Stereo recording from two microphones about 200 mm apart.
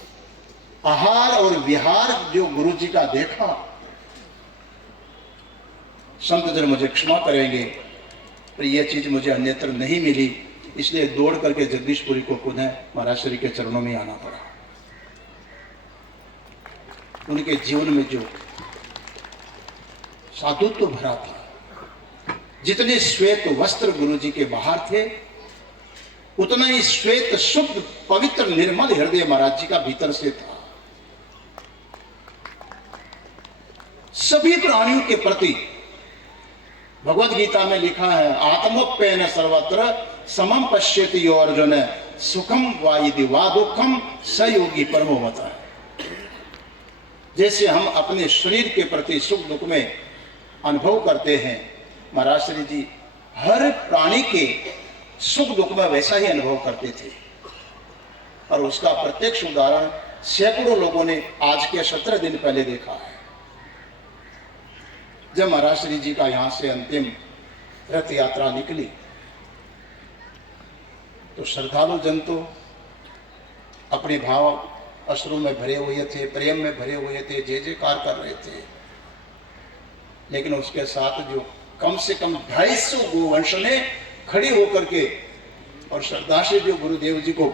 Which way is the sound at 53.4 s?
35° right (ahead or behind).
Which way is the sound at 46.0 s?
30° right (ahead or behind).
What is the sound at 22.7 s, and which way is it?
A man's voice, 30° right (ahead or behind).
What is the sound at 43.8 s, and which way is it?
A man's voice, 30° right (ahead or behind).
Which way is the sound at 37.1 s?
30° right (ahead or behind).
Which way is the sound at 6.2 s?
35° right (ahead or behind).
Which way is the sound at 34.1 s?
30° right (ahead or behind).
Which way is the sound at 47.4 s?
30° right (ahead or behind).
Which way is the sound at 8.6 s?
25° right (ahead or behind).